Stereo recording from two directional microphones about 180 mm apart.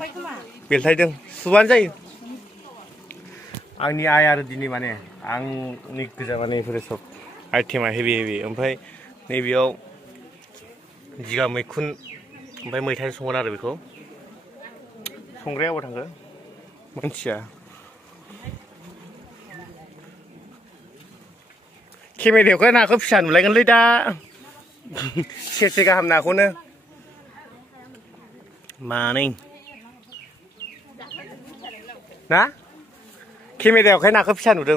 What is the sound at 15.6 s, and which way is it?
Speech, 15° left (ahead or behind).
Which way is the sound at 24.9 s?
20° left (ahead or behind).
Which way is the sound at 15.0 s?
35° left (ahead or behind).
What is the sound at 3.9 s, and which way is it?
Speech, 15° left (ahead or behind).